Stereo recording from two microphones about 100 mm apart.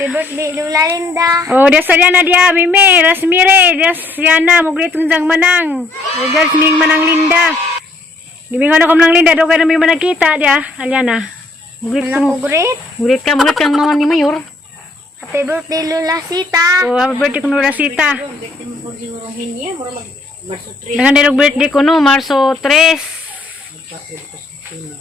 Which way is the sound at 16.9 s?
5° right (ahead or behind).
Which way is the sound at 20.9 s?
10° right (ahead or behind).